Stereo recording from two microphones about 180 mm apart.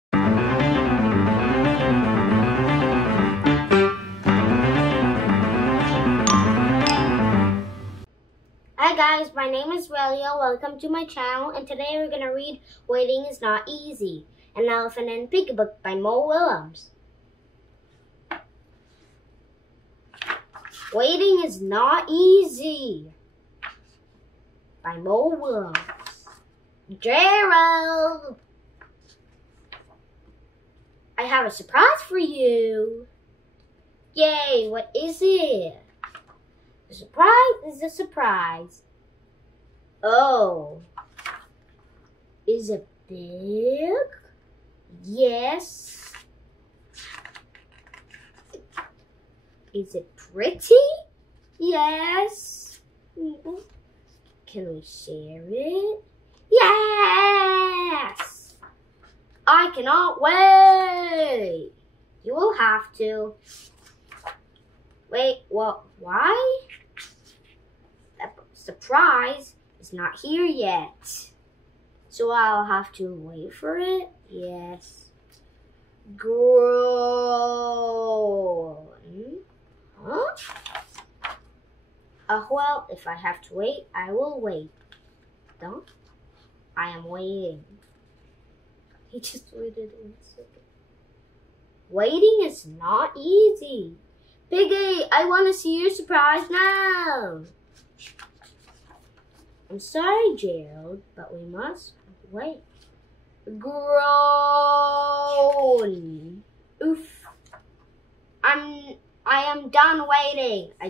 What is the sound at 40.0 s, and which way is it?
Speech, 10° left (ahead or behind).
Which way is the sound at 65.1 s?
10° left (ahead or behind).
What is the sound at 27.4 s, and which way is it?
Speech, 10° left (ahead or behind).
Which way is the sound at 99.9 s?
10° left (ahead or behind).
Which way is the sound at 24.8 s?
10° left (ahead or behind).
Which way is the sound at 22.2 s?
15° left (ahead or behind).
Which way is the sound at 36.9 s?
15° left (ahead or behind).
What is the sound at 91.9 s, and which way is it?
A woman's voice, 10° left (ahead or behind).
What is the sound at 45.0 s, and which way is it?
Speech, 15° left (ahead or behind).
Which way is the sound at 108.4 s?
5° left (ahead or behind).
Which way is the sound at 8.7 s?
10° left (ahead or behind).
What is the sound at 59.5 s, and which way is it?
A child's voice, 10° left (ahead or behind).